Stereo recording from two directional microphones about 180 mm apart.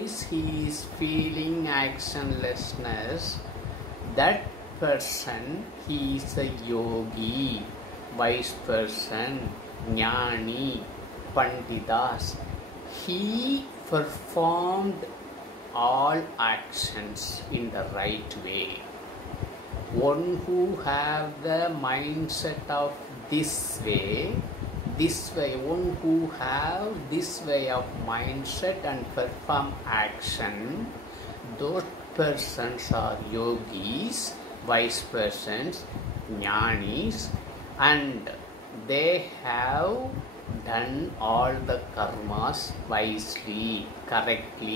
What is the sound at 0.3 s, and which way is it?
Speech, 20° left (ahead or behind).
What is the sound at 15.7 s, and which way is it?
Speech, 20° left (ahead or behind).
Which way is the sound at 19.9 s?
20° left (ahead or behind).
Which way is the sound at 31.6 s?
20° left (ahead or behind).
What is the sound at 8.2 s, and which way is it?
Speech, 20° left (ahead or behind).